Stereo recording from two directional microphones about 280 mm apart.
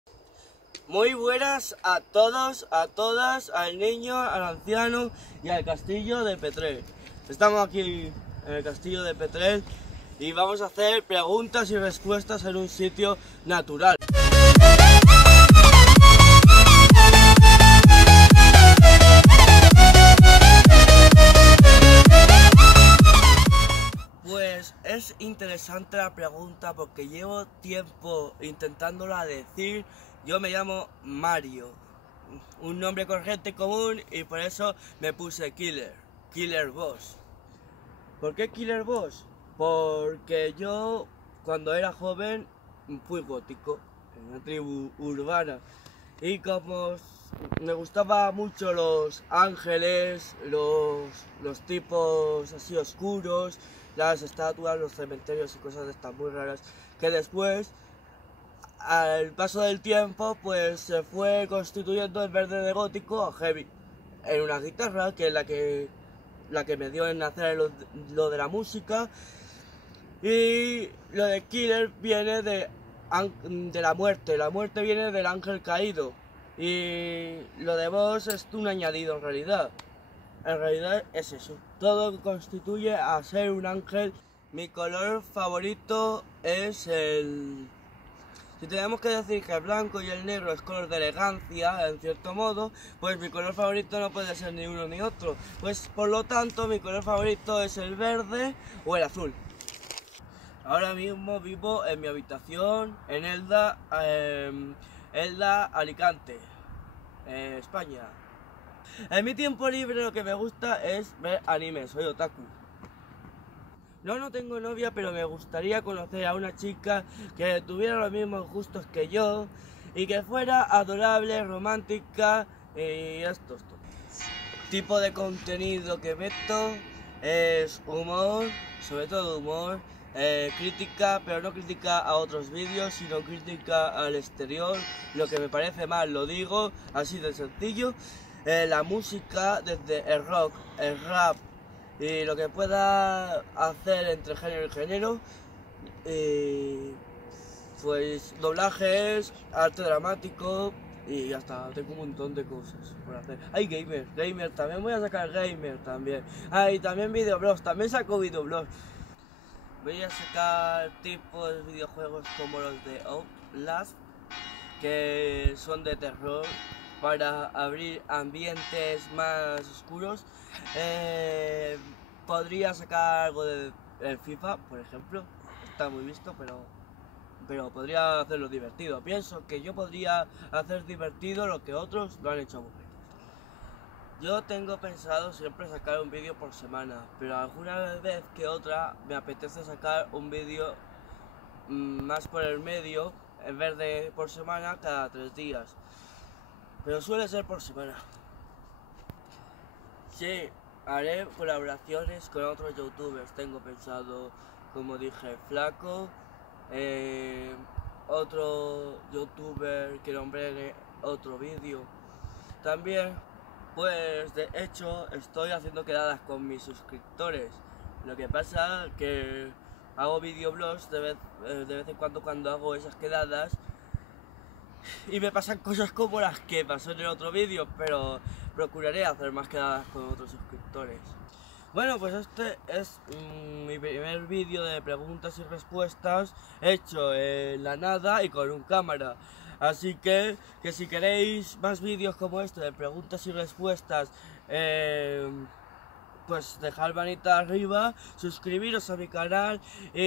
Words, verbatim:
Muy buenas a todos, a todas, al niño, al anciano y al castillo de Petrel. Estamos aquí en el castillo de Petrel y vamos a hacer preguntas y respuestas en un sitio natural. Pues es interesante la pregunta porque llevo tiempo intentándola decir. Yo me llamo Mario, un nombre corriente y común, y por eso me puse Killer, Killer Boss. ¿Por qué Killer Boss? Porque yo cuando era joven fui gótico en una tribu urbana y como me gustaban mucho los ángeles, los, los tipos así oscuros, las estatuas, los cementerios y cosas de estas muy raras, que después al paso del tiempo pues se fue constituyendo en verde de gótico a heavy, en una guitarra que es la que, la que me dio en hacer lo, lo de la música, y lo de Killer viene de, de la muerte, la muerte viene del ángel caído, y lo de Boss es un añadido en realidad, en realidad es eso, todo constituye a ser un ángel. Mi color favorito es el... Si tenemos que decir que el blanco y el negro es color de elegancia, en cierto modo, pues mi color favorito no puede ser ni uno ni otro. Pues por lo tanto, mi color favorito es el verde o el azul. Ahora mismo vivo en mi habitación en Elda, eh, Elda, Alicante, eh, España. En mi tiempo libre lo que me gusta es ver anime, soy otaku. No, no tengo novia, pero me gustaría conocer a una chica que tuviera los mismos gustos que yo y que fuera adorable, romántica y esto, esto. Tipo de contenido que meto es humor, sobre todo humor, eh, crítica, pero no crítica a otros vídeos, sino crítica al exterior. Lo que me parece mal lo digo, así de sencillo. Eh, la música, desde el rock, el rap, y lo que pueda hacer entre género y género, eh, pues doblajes, arte dramático y hasta tengo un montón de cosas por hacer. Hay gamer, gamer también, voy a sacar gamer también. Ah, y también videoblogs, también saco videoblogs. Voy a sacar tipos de videojuegos como los de Outlast, que son de terror, para abrir ambientes más oscuros. Eh, podría sacar algo de el FIFA, por ejemplo, está muy visto, pero pero podría hacerlo divertido. Pienso que yo podría hacer divertido lo que otros lo han hecho aburrido. Yo tengo pensado siempre sacar un vídeo por semana, pero alguna vez que otra me apetece sacar un vídeo mmm, más por el medio, en vez de por semana, cada tres días. Pero suele ser por semana. Sí, haré colaboraciones con otros youtubers. Tengo pensado, como dije, Flaco, eh, otro youtuber que nombré en otro vídeo. También, pues de hecho, estoy haciendo quedadas con mis suscriptores. Lo que pasa que hago videoblogs de vez, de vez en cuando cuando hago esas quedadas. Y me pasan cosas como las que pasó en el otro vídeo, pero procuraré hacer más quedadas con otros suscriptores. Bueno, pues este es mmm, mi primer vídeo de preguntas y respuestas hecho en la nada y con un cámara. Así que, que si queréis más vídeos como este de preguntas y respuestas, eh, pues dejad manita arriba, suscribiros a mi canal y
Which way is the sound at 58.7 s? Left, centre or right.
Centre.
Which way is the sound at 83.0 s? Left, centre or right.
Centre.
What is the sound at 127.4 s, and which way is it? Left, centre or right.
Speech, centre.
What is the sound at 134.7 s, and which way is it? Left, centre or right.
Speech, left.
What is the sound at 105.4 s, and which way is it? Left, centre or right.
Speech, centre.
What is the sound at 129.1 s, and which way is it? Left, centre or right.
Speech, centre.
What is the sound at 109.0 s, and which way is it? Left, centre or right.
Speech, centre.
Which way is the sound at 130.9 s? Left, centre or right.
Centre.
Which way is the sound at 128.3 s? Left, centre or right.
Left.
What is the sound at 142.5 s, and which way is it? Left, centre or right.
Speech, centre.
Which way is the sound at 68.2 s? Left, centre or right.
Centre.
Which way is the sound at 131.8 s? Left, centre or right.
Centre.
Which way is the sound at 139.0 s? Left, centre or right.
Centre.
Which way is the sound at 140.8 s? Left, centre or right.
Centre.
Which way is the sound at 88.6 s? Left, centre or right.
Centre.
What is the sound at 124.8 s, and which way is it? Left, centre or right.
Speech, centre.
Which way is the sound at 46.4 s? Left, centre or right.
Centre.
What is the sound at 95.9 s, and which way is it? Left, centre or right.
Speech, centre.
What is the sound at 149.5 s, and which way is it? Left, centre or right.
Speech, centre.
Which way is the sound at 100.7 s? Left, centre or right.
Centre.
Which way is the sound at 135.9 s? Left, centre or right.
Centre.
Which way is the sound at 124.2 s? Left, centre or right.
Left.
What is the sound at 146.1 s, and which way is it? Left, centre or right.
Speech, centre.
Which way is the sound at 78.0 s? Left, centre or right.
Centre.